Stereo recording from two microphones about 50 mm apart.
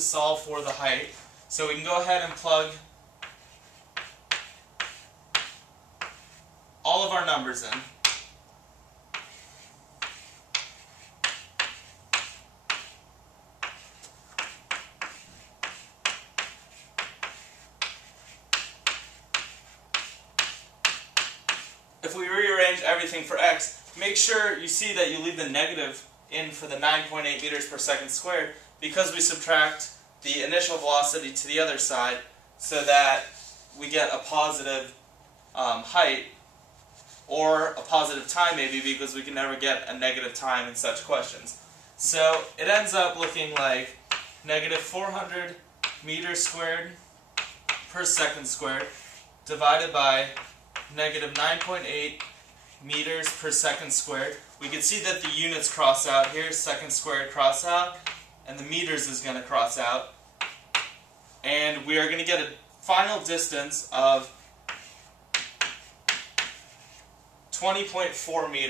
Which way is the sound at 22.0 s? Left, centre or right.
Centre.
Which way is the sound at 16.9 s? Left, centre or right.
Centre.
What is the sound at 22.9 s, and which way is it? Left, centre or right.
Speech, centre.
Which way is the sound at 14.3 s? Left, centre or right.
Centre.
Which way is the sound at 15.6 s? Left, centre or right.
Left.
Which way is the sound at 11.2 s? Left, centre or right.
Left.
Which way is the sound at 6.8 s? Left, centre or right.
Centre.